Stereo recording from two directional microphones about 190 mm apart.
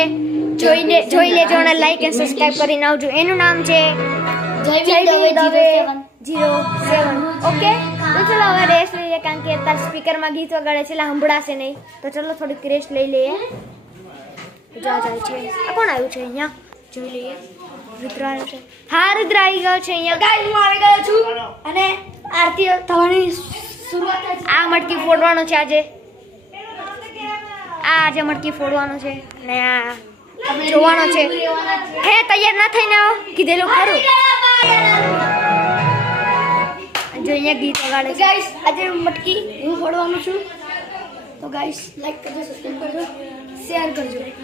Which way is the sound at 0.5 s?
Centre (ahead or behind).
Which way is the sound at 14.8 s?
5° left (ahead or behind).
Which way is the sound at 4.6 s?
25° left (ahead or behind).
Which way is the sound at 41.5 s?
10° right (ahead or behind).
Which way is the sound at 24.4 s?
10° right (ahead or behind).